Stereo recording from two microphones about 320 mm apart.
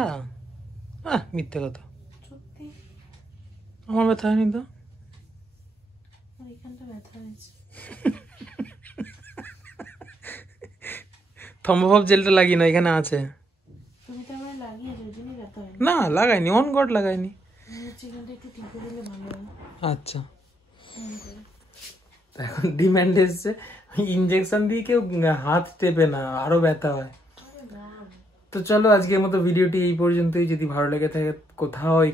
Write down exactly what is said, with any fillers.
মিথ্যে কথা, আমার ব্যথা হয়নি তো। থম্বভাব জেলটা লাগিয়ে না, এখানে আছে না, লাগাইনি, অন গড লাগাইনি। আচ্ছা এখন ডিমান্ড এসছে, ইনজেকশন দিয়ে কেউ হাত টেপে না, আরো ব্যথা হয়। তো চলো আজকের মতো ভিডিওটি এই পর্যন্তই। যদি ভালো লেগে থাকে কোথাও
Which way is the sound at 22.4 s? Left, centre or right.
Centre.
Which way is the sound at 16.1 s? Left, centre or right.
Centre.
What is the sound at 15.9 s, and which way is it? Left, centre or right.
Speech, centre.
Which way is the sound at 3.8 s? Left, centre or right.
Centre.